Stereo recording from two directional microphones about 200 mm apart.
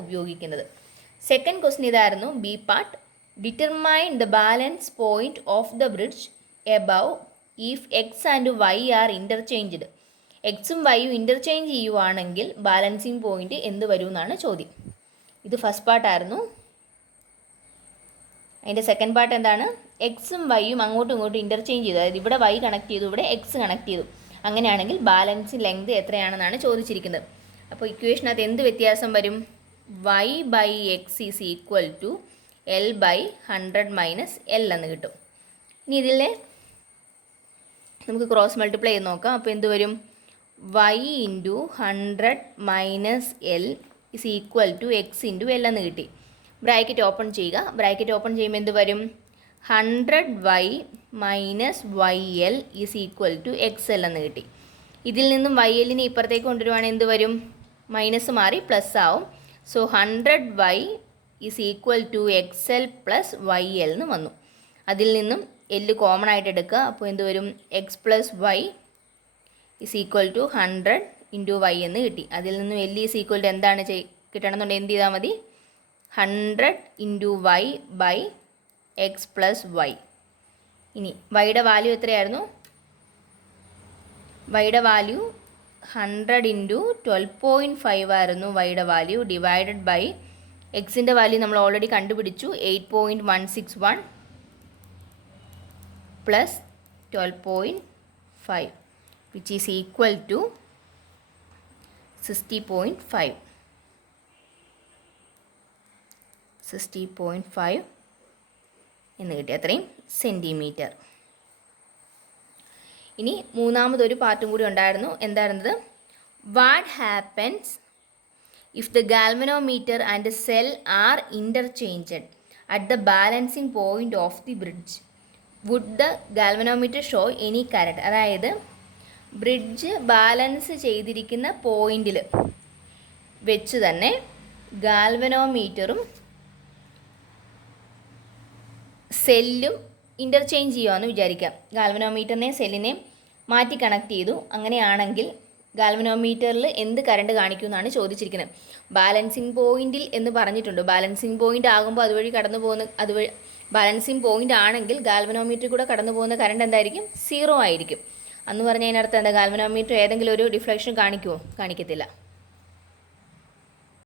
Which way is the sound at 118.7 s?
55° right (ahead or behind).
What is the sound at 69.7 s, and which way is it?
A woman's voice, 45° right (ahead or behind).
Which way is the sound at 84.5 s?
45° right (ahead or behind).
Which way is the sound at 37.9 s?
35° right (ahead or behind).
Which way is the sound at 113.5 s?
40° right (ahead or behind).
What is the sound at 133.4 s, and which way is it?
A woman's voice, 45° right (ahead or behind).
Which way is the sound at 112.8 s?
40° right (ahead or behind).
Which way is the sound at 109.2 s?
50° right (ahead or behind).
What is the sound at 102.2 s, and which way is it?
A woman's voice, 50° right (ahead or behind).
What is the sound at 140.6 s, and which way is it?
A woman's voice, 45° right (ahead or behind).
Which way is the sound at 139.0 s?
45° right (ahead or behind).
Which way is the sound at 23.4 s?
35° right (ahead or behind).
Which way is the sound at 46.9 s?
40° right (ahead or behind).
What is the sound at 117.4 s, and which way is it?
A woman's voice, 55° right (ahead or behind).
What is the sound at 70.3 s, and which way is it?
A woman's voice, 45° right (ahead or behind).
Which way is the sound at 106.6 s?
55° right (ahead or behind).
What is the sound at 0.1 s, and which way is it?
A woman's voice, 35° right (ahead or behind).